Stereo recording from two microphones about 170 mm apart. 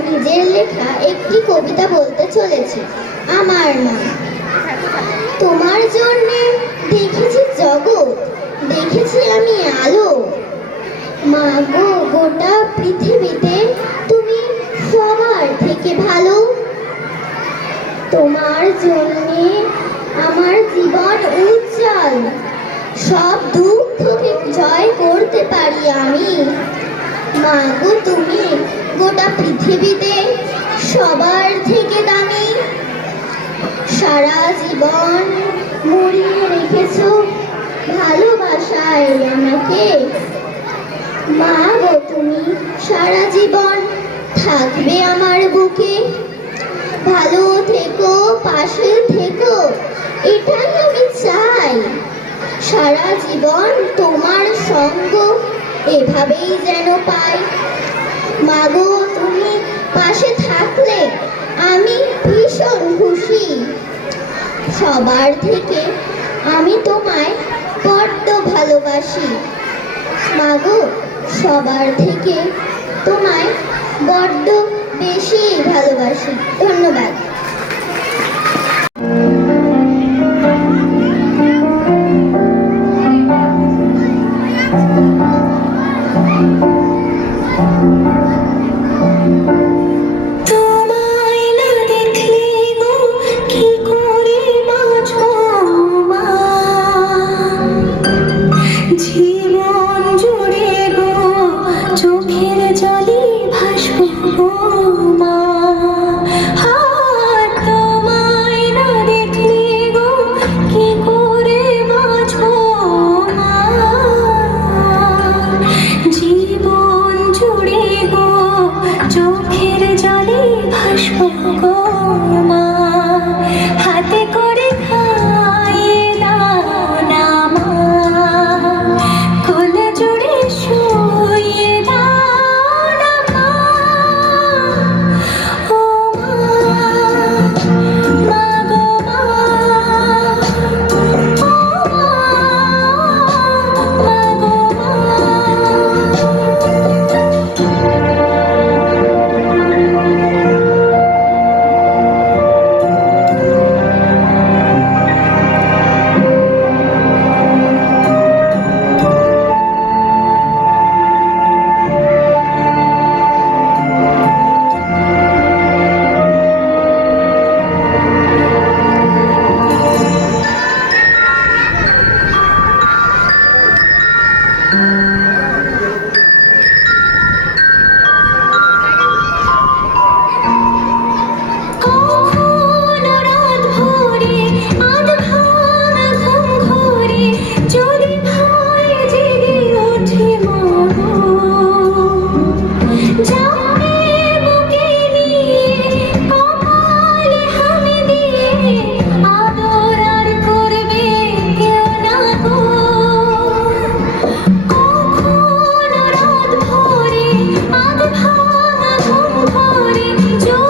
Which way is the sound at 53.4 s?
50° left (ahead or behind).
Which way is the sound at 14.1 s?
50° left (ahead or behind).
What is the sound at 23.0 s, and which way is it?
A child's voice, 50° left (ahead or behind).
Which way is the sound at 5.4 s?
50° left (ahead or behind).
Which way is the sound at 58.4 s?
45° left (ahead or behind).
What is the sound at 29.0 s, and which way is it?
Child singing, 50° left (ahead or behind).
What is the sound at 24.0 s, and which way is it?
Children playing, 50° left (ahead or behind).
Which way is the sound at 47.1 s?
50° left (ahead or behind).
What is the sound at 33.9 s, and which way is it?
Child singing, 50° left (ahead or behind).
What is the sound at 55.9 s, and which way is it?
A child's voice, 50° left (ahead or behind).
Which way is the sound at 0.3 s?
50° left (ahead or behind).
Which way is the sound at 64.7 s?
50° left (ahead or behind).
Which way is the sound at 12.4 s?
50° left (ahead or behind).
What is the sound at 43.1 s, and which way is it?
Child singing, 50° left (ahead or behind).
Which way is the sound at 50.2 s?
50° left (ahead or behind).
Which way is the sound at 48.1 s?
50° left (ahead or behind).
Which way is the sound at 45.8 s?
50° left (ahead or behind).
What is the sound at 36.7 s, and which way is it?
Child singing, 50° left (ahead or behind).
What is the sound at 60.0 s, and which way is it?
A child's voice, 50° left (ahead or behind).